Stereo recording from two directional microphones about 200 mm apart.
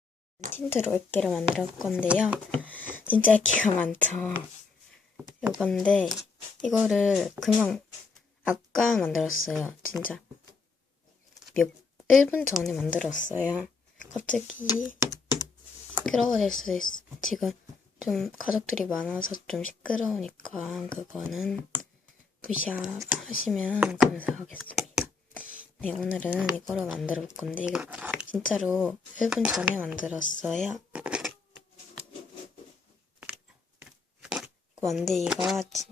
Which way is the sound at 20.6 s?
Centre (ahead or behind).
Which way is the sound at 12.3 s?
10° left (ahead or behind).